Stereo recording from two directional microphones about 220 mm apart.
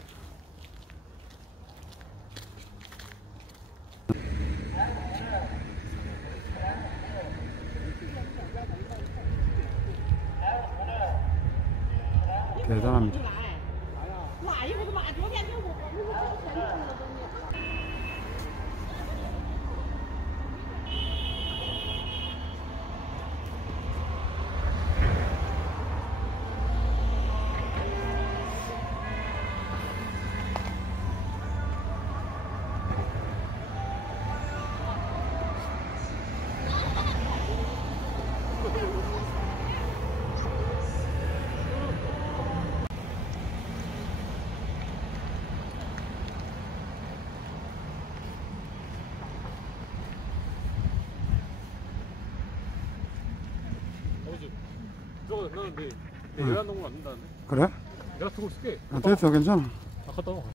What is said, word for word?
대단합니다. 저거 나는 내 내가 동굴 안 된다는데. 그래? 내가 두고 있을게. 아, 됐어, 괜찮아. 아, 갔다 와.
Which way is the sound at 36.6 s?
25° left (ahead or behind).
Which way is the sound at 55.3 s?
20° left (ahead or behind).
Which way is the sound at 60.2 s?
20° left (ahead or behind).